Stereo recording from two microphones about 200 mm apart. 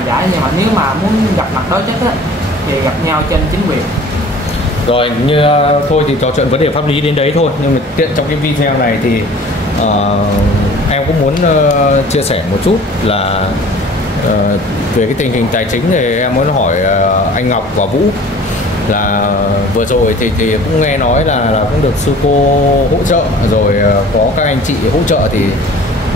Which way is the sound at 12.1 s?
30° left (ahead or behind).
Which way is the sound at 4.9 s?
25° left (ahead or behind).